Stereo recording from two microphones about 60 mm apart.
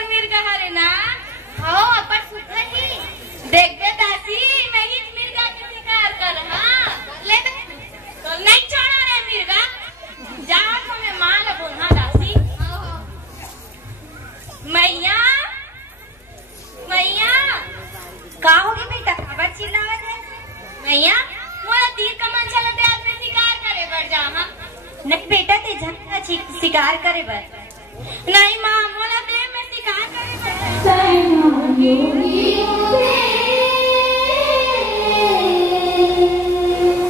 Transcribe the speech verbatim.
मिर्गा रे ना हाँ अपन सुखा ही देख दे दासी मैं ही मिर्गा के शिकार कर हाँ ले दे तो नहीं छोड़ा रे मिर्गा जाओ तो मैं माल बोल हाँ दासी मैया मैया का होगी बेटा खबर चिल्लावत है मैया मोरा तीर कमान चलते आदमी शिकार करे बढ़ जा हाँ नहीं बेटा ते झंडा शिकार करे बढ़ नहीं माँ मोरा देव में शिकार करे बढ़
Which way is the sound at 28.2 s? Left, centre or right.
Right.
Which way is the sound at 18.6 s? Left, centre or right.
Right.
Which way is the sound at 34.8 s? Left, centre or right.
Right.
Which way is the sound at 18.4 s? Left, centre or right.
Right.